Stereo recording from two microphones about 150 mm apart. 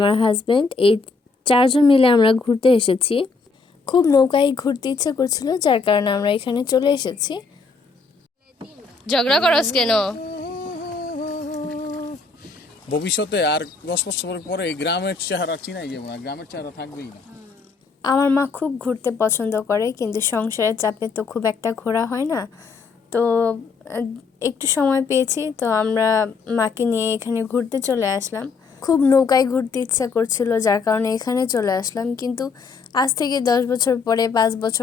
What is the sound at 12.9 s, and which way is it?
Speech, 90° left.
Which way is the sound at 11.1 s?
70° left (ahead or behind).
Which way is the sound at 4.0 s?
25° left (ahead or behind).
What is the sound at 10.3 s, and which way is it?
Humming, 70° left (ahead or behind).